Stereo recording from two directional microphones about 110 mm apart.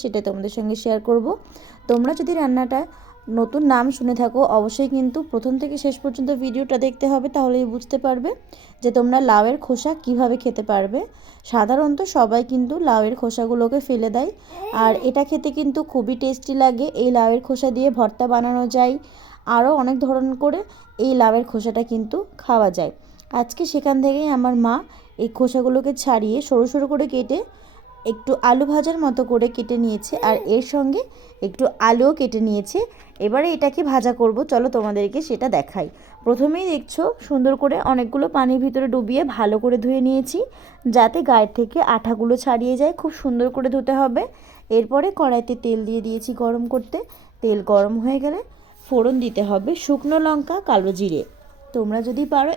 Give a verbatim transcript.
সেটা তোমাদের সঙ্গে শেয়ার করব। তোমরা যদি রান্নাটা নতুন নাম শুনে থাকো অবশ্যই কিন্তু প্রথম থেকে শেষ পর্যন্ত ভিডিওটা দেখতে হবে, তাহলেই বুঝতে পারবে যে তোমরা লাউয়ের খোসা কিভাবে খেতে পারবে। সাধারণত সবাই কিন্তু লাউয়ের খোসাগুলোকে ফেলে দেয়, আর এটা খেতে কিন্তু খুবই টেস্টি লাগে। এই লাউয়ের খোসা দিয়ে ভর্তা বানানো যায়, আরও অনেক ধরন করে এই লাউয়ের খোসাটা কিন্তু খাওয়া যায়। আজকে সেখান থেকেই আমার মা এই খোসাগুলোকে ছাড়িয়ে সরু সরু করে কেটে একটু আলু ভাজার মতো করে কেটে নিয়েছে, আর এর সঙ্গে একটু আলুও কেটে নিয়েছে। এবারে এটাকে ভাজা করব, চলো তোমাদেরকে সেটা দেখাই। প্রথমেই দেখছো সুন্দর করে অনেকগুলো পানির ভিতরে ডুবিয়ে ভালো করে ধুয়ে নিয়েছি, যাতে গায়ের থেকে আঠাগুলো ছাড়িয়ে যায়। খুব সুন্দর করে ধুতে হবে। এরপরে কড়াইতে তেল দিয়ে দিয়েছি গরম করতে। তেল গরম হয়ে গেলে ফোড়ন দিতে হবে শুকনো লঙ্কা, কালো জিরে। তোমরা যদি পারো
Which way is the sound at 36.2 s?
15° right (ahead or behind).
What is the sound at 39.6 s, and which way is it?
A woman's voice, 25° right (ahead or behind).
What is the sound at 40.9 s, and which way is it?
A woman's voice, 30° right (ahead or behind).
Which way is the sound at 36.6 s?
30° right (ahead or behind).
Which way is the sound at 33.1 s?
20° right (ahead or behind).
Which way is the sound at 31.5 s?
25° right (ahead or behind).